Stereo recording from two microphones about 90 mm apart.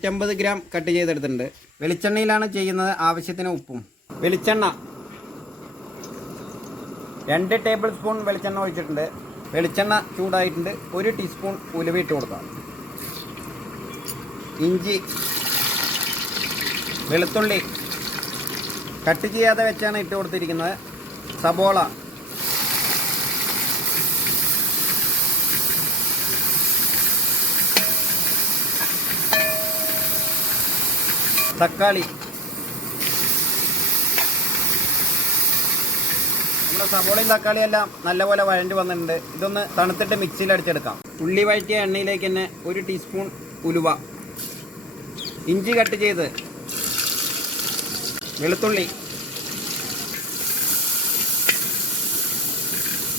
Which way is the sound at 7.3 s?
20° right (ahead or behind).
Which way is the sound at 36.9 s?
35° right (ahead or behind).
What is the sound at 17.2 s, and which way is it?
Speech, 15° right (ahead or behind).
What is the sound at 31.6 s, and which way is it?
Speech, 20° right (ahead or behind).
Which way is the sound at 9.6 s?
15° right (ahead or behind).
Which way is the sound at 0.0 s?
10° right (ahead or behind).